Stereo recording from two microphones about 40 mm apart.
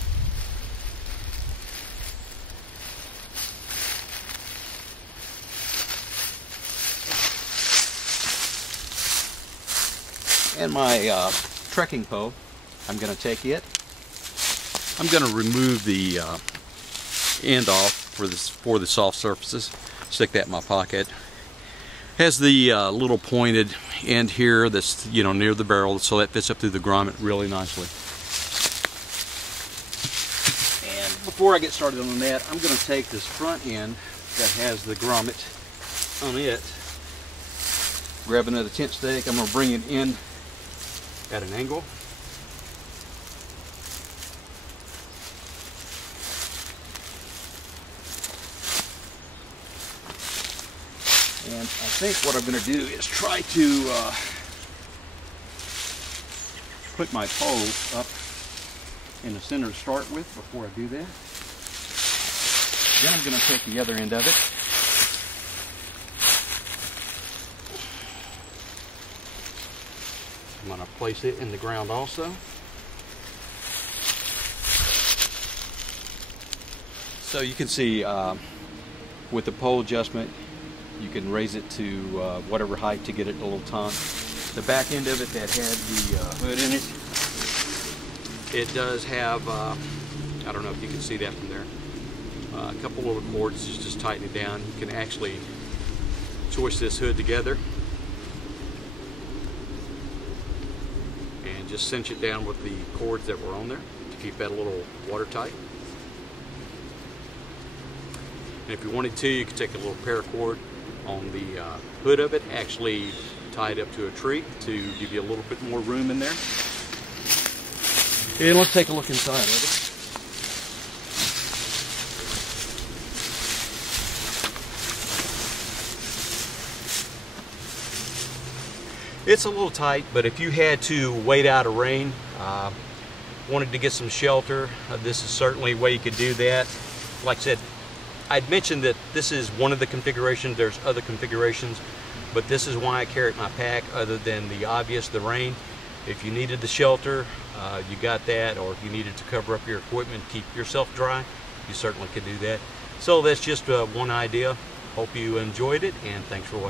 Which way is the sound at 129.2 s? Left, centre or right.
Centre.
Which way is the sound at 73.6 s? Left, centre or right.
Left.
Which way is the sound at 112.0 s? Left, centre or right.
Centre.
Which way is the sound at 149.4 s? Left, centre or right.
Centre.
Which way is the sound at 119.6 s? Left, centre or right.
Centre.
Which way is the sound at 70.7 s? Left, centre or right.
Left.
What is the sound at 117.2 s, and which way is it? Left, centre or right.
Walk, left.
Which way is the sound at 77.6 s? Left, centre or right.
Centre.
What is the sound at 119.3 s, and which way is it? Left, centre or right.
Speech, left.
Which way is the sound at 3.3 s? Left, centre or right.
Left.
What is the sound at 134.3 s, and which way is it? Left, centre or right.
Speech, centre.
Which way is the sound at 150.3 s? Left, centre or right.
Centre.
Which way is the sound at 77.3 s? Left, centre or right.
Centre.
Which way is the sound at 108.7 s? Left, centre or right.
Centre.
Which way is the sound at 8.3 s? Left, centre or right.
Centre.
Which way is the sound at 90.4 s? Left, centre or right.
Centre.